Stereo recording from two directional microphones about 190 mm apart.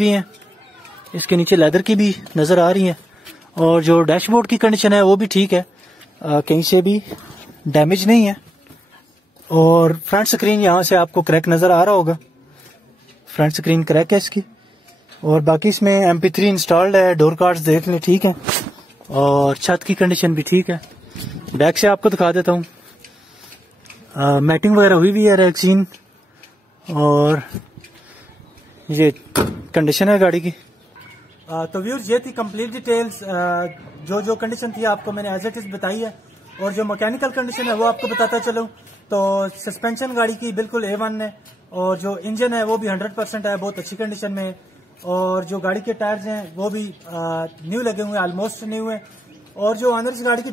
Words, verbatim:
भी हैं, इसके नीचे लेदर की भी नजर आ रही हैं और जो डैशबोर्ड की कंडीशन है वो भी ठीक है, आ, कहीं से भी डैमेज नहीं है। और फ्रंट स्क्रीन यहाँ से आपको क्रैक नजर आ रहा होगा, फ्रंट स्क्रीन क्रैक है इसकी। और बाकी इसमें एम पी थ्री इंस्टॉल्ड है, डोर कार्ड्स देख लें ठीक है और छत की कंडीशन भी ठीक है। बैक से आपको दिखा देता हूँ, मैटिंग वगैरह हुई भी है रैक्सीन और ये कंडीशन है गाड़ी की। आ, तो व्यूअर्स ये थी कंप्लीट डिटेल्स, जो जो कंडीशन थी आपको मैंने एज इट इज बताई है और जो मैकेनिकल कंडीशन है वो आपको बताता चलूं तो सस्पेंशन गाड़ी की बिल्कुल ए वन है और जो इंजन है वो भी हंड्रेड परसेंट है, बहुत अच्छी कंडीशन में है। और जो गाड़ी के टायर्स हैं वो भी आ, न्यू लगे हुए हैं, ऑलमोस्ट न्यू है। और जो ऑनर्स गाड़ी की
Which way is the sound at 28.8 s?
10° right (ahead or behind).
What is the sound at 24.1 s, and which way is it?
Speech, 15° right (ahead or behind).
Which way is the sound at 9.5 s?
10° left (ahead or behind).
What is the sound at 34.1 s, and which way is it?
A man's voice, 15° left (ahead or behind).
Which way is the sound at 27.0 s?
15° right (ahead or behind).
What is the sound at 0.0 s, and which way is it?
Speech, centre (ahead or behind).